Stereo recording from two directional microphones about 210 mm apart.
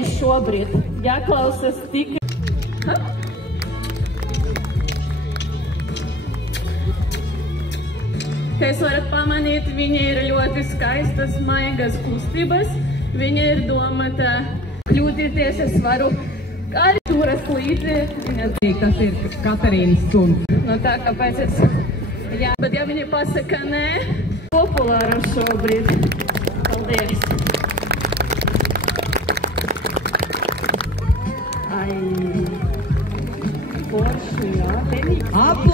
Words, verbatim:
Šobrīd jāklausas tikai... Ha? Kā jūs varat pamanīt, viņa ir ļoti skaistas, maigas kustības. Viņa ir domāta kļūdīties, es varu arī turas līdzi. Tas ir Katarīnas suns. No tā, kāpēc es... Jā, bet ja viņa pasaka nē, populāra šobrīd. Paldies. Ai, forši, jā.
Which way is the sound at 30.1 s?
45° right (ahead or behind).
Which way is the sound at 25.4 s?
50° right (ahead or behind).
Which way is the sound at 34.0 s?
45° left (ahead or behind).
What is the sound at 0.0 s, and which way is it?
Speech, 30° left (ahead or behind).